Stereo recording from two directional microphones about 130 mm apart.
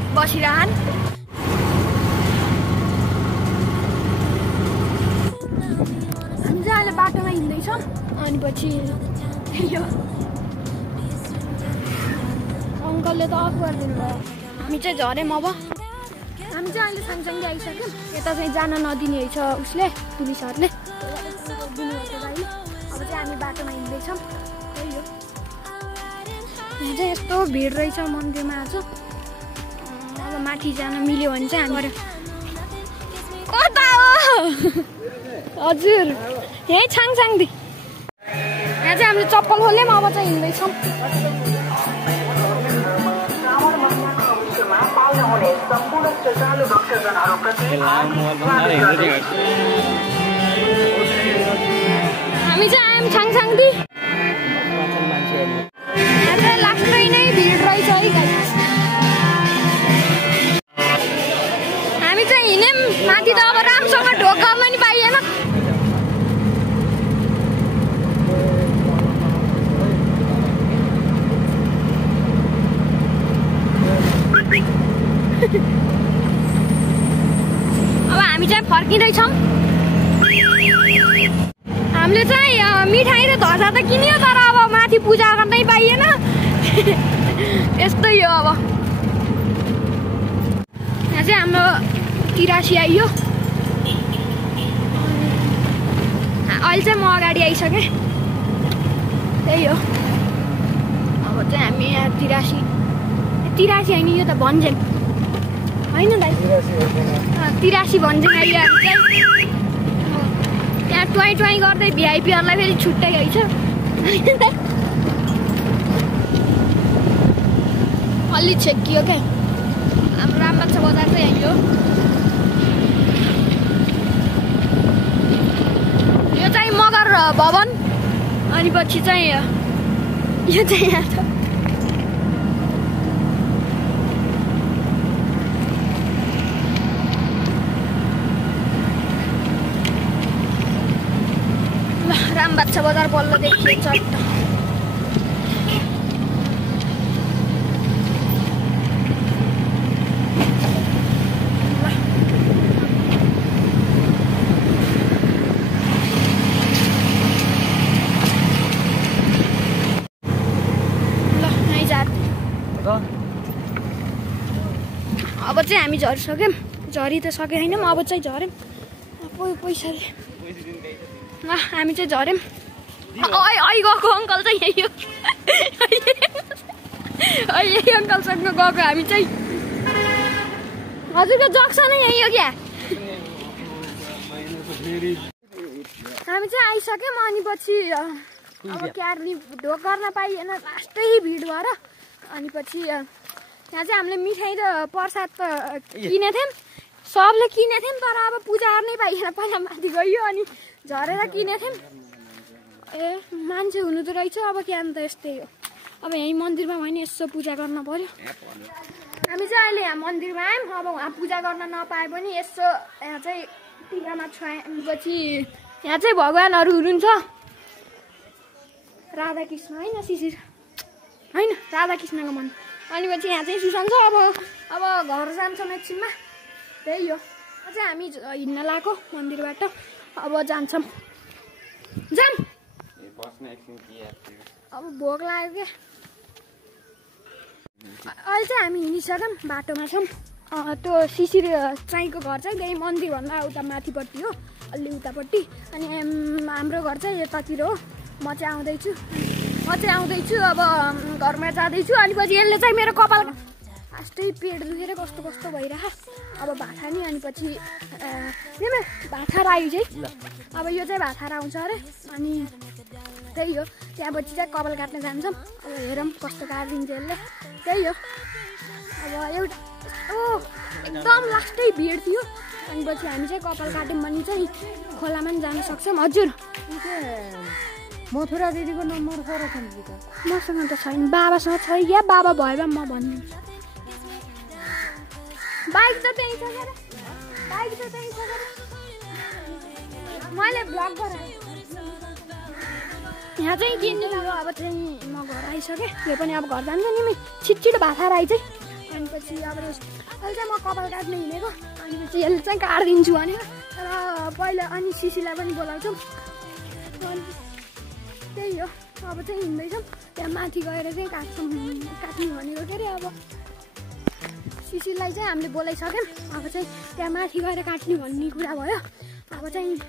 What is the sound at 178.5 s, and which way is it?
A woman's voice, 5° left (ahead or behind).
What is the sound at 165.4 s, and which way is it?
Speech, centre (ahead or behind).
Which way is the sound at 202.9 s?
40° left (ahead or behind).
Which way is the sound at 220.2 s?
Centre (ahead or behind).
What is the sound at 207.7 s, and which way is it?
Speech, 30° left (ahead or behind).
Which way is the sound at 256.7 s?
30° left (ahead or behind).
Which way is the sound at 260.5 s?
30° left (ahead or behind).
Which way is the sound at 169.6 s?
55° left (ahead or behind).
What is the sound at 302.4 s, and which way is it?
Speech, 15° right (ahead or behind).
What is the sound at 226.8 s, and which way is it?
Speech, 25° left (ahead or behind).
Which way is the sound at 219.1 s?
20° right (ahead or behind).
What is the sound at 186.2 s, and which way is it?
A woman's voice, 20° left (ahead or behind).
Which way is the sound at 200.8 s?
20° left (ahead or behind).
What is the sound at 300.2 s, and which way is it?
Speech, 25° left (ahead or behind).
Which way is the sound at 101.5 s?
10° right (ahead or behind).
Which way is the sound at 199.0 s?
25° left (ahead or behind).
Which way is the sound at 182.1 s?
10° left (ahead or behind).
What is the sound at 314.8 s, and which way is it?
Speech, 25° left (ahead or behind).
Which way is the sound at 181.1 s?
35° left (ahead or behind).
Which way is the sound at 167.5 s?
15° left (ahead or behind).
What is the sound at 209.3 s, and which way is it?
A woman's voice, 20° left (ahead or behind).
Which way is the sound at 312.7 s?
40° left (ahead or behind).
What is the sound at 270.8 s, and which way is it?
Speech, 35° left (ahead or behind).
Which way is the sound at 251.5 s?
15° left (ahead or behind).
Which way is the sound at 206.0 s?
45° left (ahead or behind).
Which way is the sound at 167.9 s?
45° left (ahead or behind).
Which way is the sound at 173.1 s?
25° left (ahead or behind).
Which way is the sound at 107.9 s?
15° left (ahead or behind).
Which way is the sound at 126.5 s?
20° left (ahead or behind).